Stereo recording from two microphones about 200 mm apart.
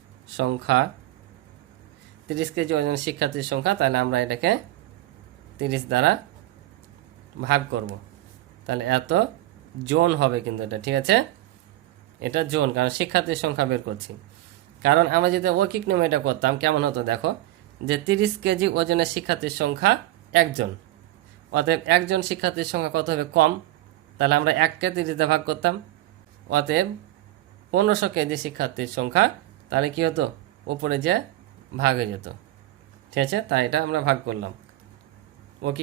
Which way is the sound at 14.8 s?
55° right (ahead or behind).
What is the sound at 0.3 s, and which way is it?
Speech, 60° right (ahead or behind).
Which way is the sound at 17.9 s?
65° right (ahead or behind).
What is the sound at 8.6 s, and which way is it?
Speech, 60° right (ahead or behind).